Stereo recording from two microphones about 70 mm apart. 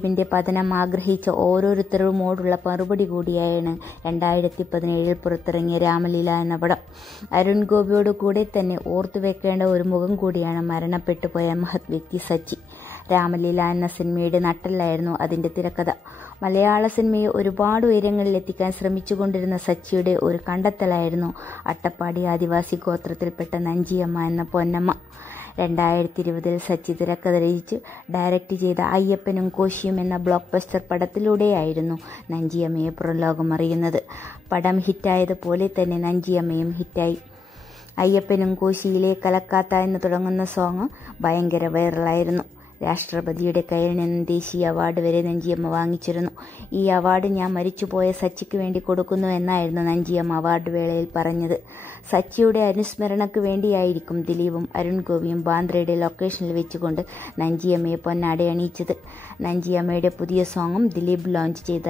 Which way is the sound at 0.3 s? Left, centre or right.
Right.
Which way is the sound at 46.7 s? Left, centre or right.
Left.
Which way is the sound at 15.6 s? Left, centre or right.
Right.